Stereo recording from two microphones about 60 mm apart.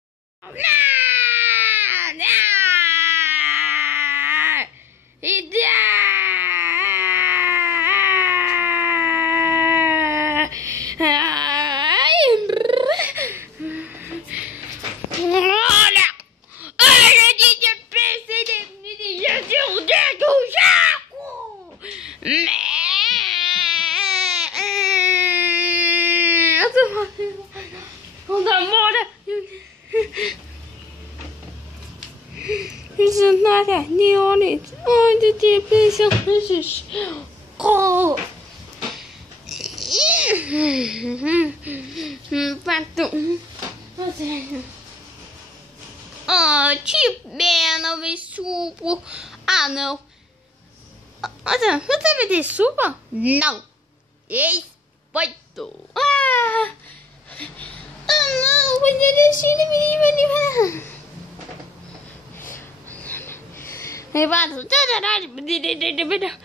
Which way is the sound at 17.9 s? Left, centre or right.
Right.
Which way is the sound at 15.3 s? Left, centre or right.
Centre.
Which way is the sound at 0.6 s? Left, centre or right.
Right.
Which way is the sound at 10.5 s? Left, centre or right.
Right.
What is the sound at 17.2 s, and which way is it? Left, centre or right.
Child singing, right.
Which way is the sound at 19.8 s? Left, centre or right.
Right.